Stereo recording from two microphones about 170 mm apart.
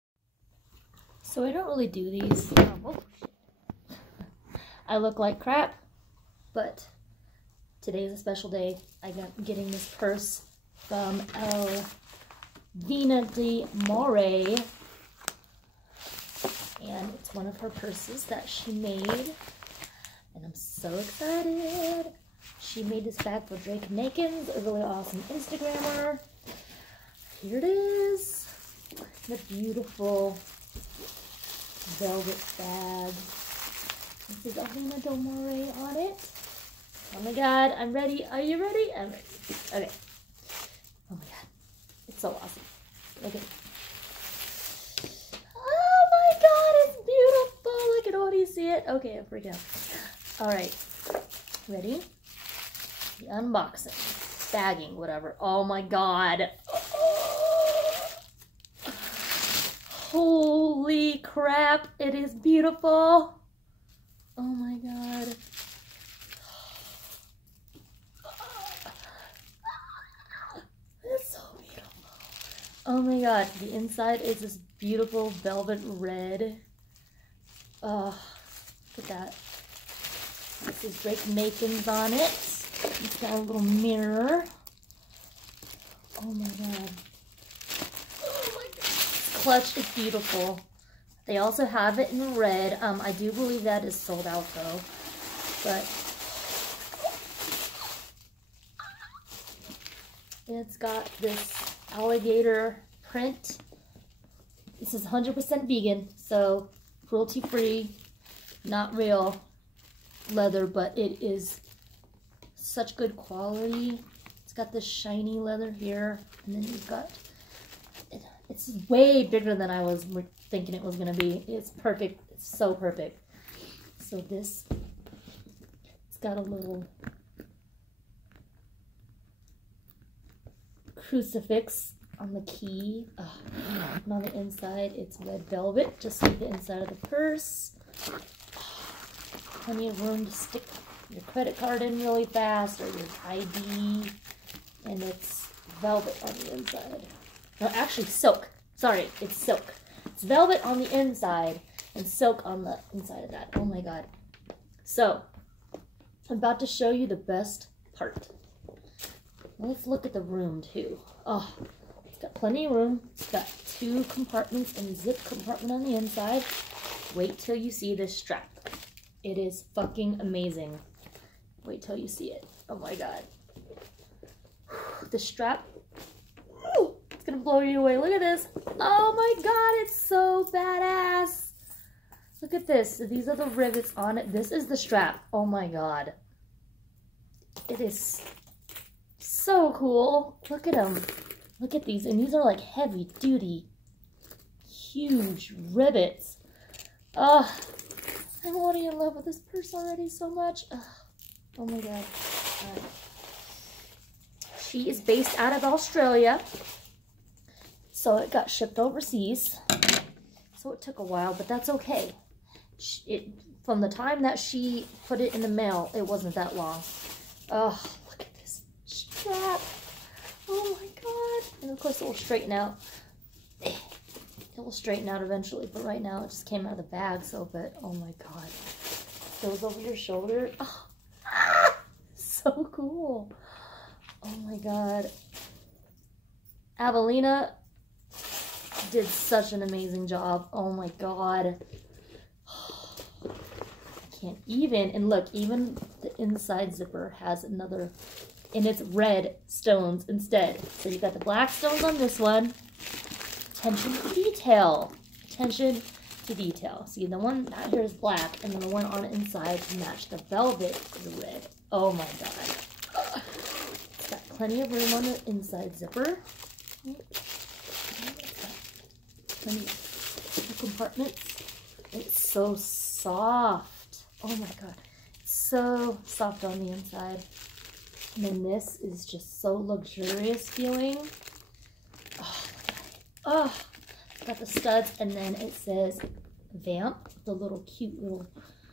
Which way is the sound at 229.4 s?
5° left (ahead or behind).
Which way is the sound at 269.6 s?
Centre (ahead or behind).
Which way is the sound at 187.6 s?
5° left (ahead or behind).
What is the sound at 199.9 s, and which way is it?
Speech, 5° left (ahead or behind).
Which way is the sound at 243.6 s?
35° left (ahead or behind).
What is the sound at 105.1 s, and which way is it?
Speech, 5° left (ahead or behind).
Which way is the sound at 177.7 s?
5° left (ahead or behind).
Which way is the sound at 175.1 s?
5° left (ahead or behind).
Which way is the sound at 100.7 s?
5° left (ahead or behind).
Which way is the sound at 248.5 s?
5° left (ahead or behind).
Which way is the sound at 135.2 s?
15° right (ahead or behind).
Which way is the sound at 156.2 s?
Centre (ahead or behind).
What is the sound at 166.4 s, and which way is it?
Speech, 5° left (ahead or behind).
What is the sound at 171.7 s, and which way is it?
A woman's voice, 5° left (ahead or behind).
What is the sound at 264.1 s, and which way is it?
Speech, 5° left (ahead or behind).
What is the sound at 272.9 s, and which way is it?
Speech, 5° left (ahead or behind).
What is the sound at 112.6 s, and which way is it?
A woman's voice, 5° left (ahead or behind).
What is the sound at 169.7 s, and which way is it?
A woman's voice, 5° left (ahead or behind).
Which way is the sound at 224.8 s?
5° left (ahead or behind).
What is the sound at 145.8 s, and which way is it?
Speech, 5° left (ahead or behind).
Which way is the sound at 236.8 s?
5° left (ahead or behind).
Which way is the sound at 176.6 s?
5° left (ahead or behind).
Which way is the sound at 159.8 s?
Centre (ahead or behind).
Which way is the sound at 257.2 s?
Centre (ahead or behind).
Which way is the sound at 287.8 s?
Centre (ahead or behind).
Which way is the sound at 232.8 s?
10° left (ahead or behind).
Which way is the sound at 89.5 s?
Centre (ahead or behind).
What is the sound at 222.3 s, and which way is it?
A woman's voice, 5° left (ahead or behind).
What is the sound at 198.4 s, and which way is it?
Speech, 5° left (ahead or behind).